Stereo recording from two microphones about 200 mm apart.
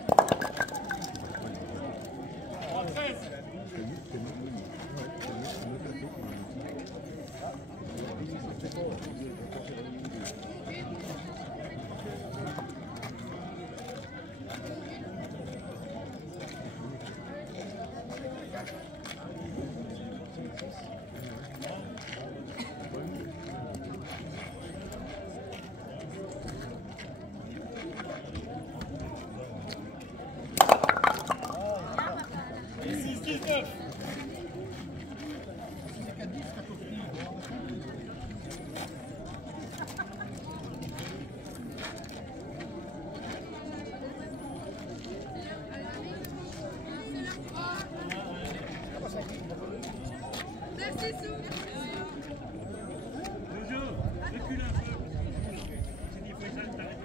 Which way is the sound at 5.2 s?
20° right (ahead or behind).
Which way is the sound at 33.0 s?
40° left (ahead or behind).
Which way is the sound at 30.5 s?
5° left (ahead or behind).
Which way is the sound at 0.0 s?
5° left (ahead or behind).